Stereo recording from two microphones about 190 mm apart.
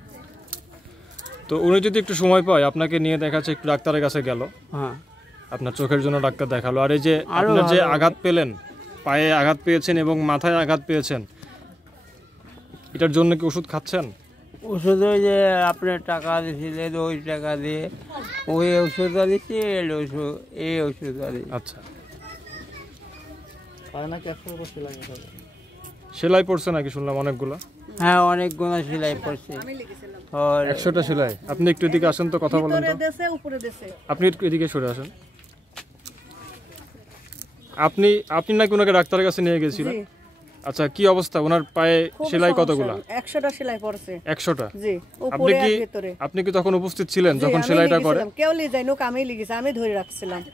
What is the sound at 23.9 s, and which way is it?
Speech, 25° left (ahead or behind).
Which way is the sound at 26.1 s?
5° right (ahead or behind).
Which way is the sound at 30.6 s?
20° right (ahead or behind).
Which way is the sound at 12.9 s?
5° right (ahead or behind).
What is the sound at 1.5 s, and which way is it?
Speech, 5° left (ahead or behind).